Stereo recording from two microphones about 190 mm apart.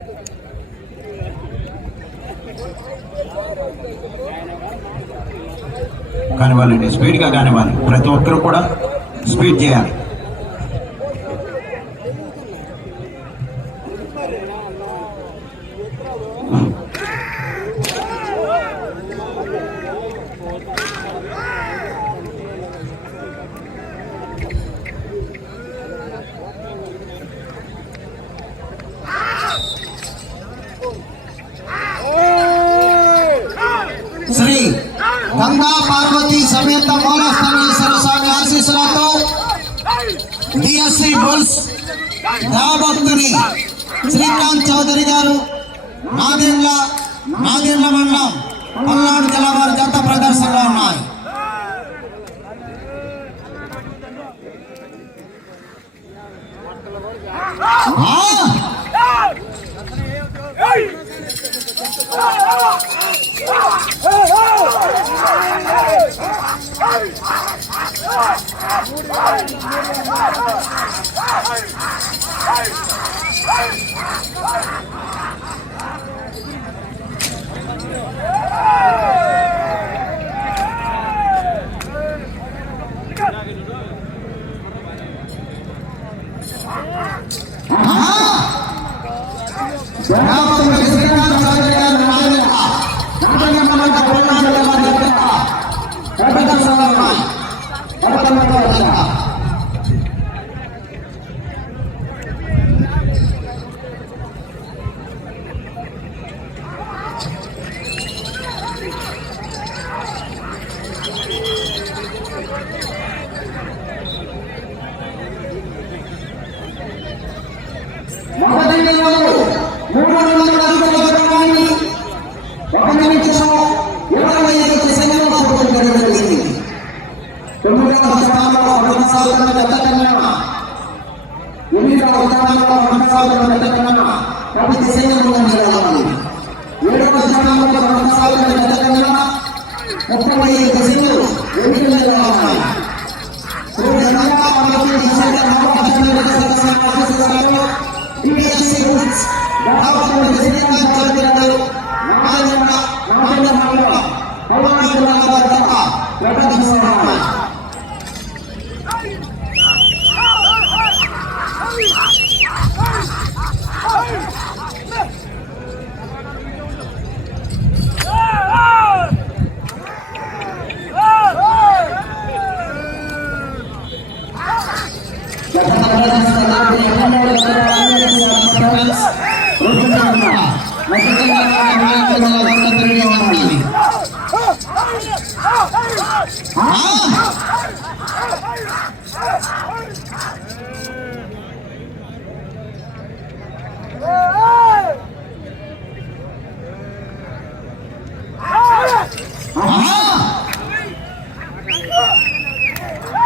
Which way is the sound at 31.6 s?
Centre (ahead or behind).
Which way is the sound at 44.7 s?
15° right (ahead or behind).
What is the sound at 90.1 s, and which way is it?
Speech, 60° left (ahead or behind).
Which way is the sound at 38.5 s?
20° left (ahead or behind).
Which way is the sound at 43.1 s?
15° right (ahead or behind).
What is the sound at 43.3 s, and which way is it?
Music, centre (ahead or behind).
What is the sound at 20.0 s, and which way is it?
Boat, 40° right (ahead or behind).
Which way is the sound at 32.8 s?
40° right (ahead or behind).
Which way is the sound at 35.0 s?
Centre (ahead or behind).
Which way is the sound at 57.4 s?
5° right (ahead or behind).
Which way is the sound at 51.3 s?
Centre (ahead or behind).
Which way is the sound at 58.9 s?
5° right (ahead or behind).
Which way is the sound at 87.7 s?
60° left (ahead or behind).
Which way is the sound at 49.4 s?
15° right (ahead or behind).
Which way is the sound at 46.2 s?
20° right (ahead or behind).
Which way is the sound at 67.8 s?
20° right (ahead or behind).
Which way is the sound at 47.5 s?
20° right (ahead or behind).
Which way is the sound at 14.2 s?
40° right (ahead or behind).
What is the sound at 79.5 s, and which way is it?
Run, 5° right (ahead or behind).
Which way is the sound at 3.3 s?
25° right (ahead or behind).